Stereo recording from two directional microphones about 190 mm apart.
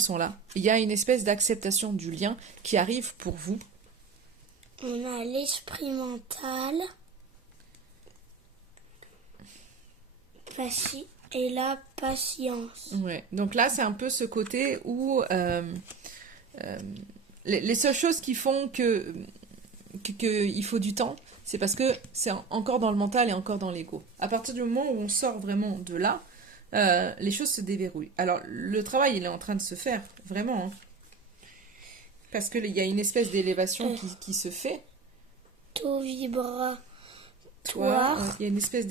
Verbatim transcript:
sont là. Il y a une espèce d'acceptation du lien qui arrive pour vous. On a l'esprit mental. Passi- et la patience. Ouais. Donc là, c'est un peu ce côté où euh, euh, les, les seules choses qui font que, que, que il faut du temps, c'est parce que c'est encore dans le mental et encore dans l'ego. À partir du moment où on sort vraiment de là, euh, les choses se déverrouillent. Alors, le travail, il est en train de se faire, vraiment. Hein. Parce qu'il y a une espèce d'élévation euh, qui, qui se fait. Taux vibratoire. Il y a une espèce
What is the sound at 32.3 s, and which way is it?
A woman's voice, 45° right (ahead or behind).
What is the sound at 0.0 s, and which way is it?
Speech, 40° right (ahead or behind).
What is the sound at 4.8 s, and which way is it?
Speech, 25° right (ahead or behind).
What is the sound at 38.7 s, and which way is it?
Speech, 45° right (ahead or behind).